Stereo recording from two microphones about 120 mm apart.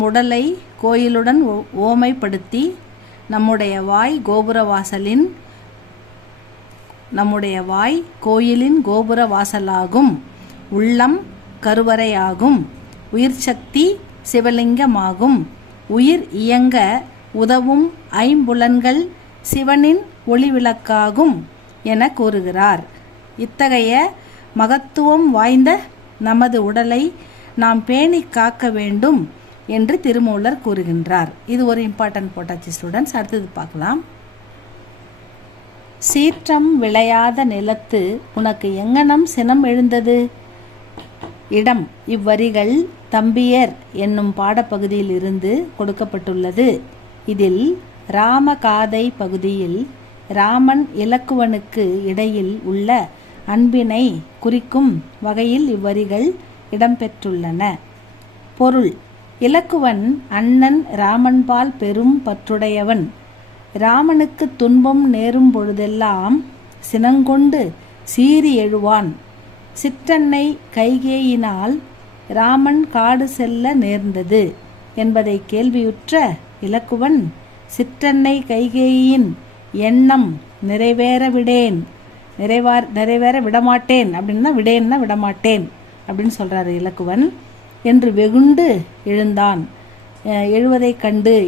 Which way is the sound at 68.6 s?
65° left (ahead or behind).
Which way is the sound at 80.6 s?
90° left.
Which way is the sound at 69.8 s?
75° left (ahead or behind).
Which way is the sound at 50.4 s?
80° left.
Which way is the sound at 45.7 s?
60° left (ahead or behind).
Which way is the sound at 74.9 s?
70° left (ahead or behind).